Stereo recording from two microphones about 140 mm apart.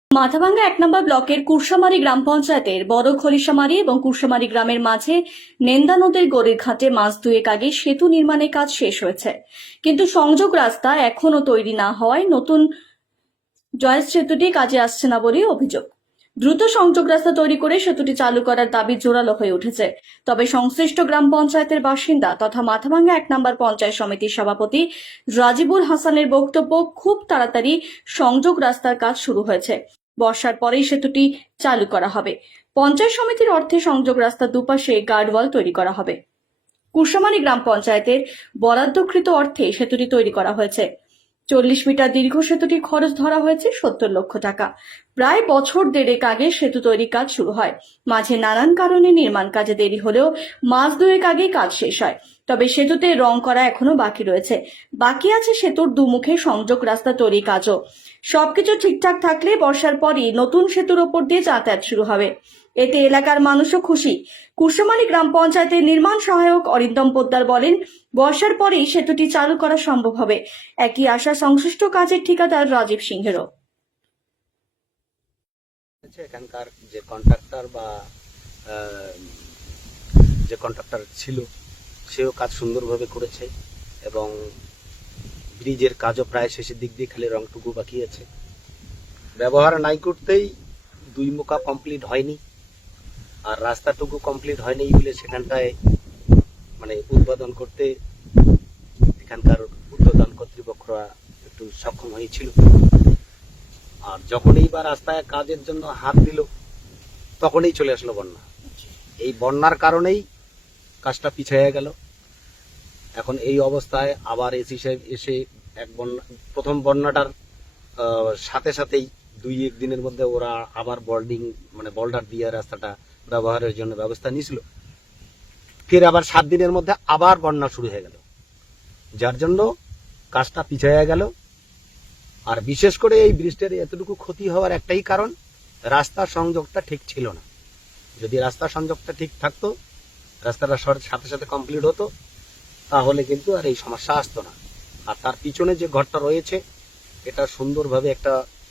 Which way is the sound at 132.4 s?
Centre (ahead or behind).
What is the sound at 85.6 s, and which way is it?
Speech, centre (ahead or behind).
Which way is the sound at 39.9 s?
5° right (ahead or behind).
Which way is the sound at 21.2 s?
Centre (ahead or behind).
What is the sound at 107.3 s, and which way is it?
A man's voice, centre (ahead or behind).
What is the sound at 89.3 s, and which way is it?
Speech, centre (ahead or behind).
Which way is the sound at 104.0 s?
Centre (ahead or behind).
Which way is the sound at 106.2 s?
5° right (ahead or behind).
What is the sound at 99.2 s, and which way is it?
Speech, centre (ahead or behind).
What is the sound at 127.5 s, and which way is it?
Speech, 5° right (ahead or behind).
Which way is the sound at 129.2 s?
5° right (ahead or behind).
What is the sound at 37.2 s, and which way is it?
Speech, centre (ahead or behind).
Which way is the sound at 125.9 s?
Centre (ahead or behind).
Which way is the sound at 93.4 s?
Centre (ahead or behind).